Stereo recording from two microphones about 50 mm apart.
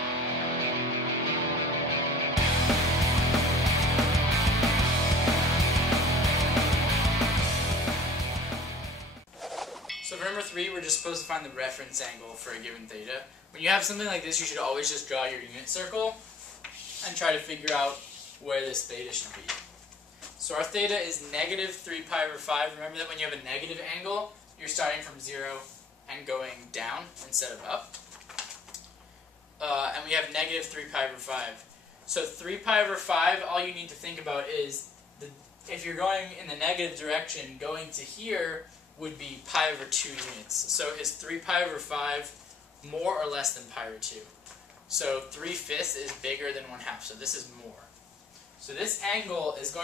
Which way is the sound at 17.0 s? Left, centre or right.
Centre.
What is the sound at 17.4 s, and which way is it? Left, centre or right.
Speech, centre.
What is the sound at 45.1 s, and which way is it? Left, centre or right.
Speech, centre.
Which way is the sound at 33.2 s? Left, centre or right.
Centre.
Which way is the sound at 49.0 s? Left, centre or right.
Centre.